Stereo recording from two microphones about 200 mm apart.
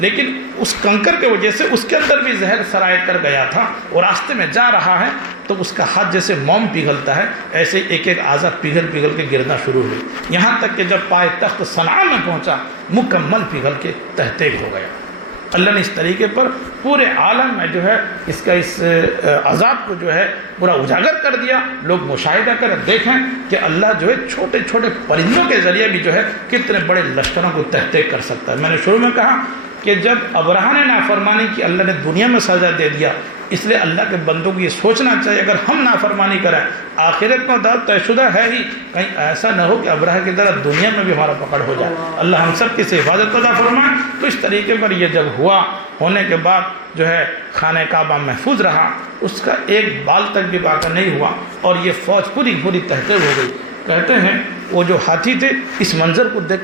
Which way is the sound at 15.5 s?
45° right (ahead or behind).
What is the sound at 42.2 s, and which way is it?
A man's voice, 40° right (ahead or behind).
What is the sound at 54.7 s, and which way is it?
A man's voice, 40° right (ahead or behind).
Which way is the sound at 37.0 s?
40° right (ahead or behind).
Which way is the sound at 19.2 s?
55° right (ahead or behind).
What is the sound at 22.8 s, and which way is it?
A man's voice, 35° right (ahead or behind).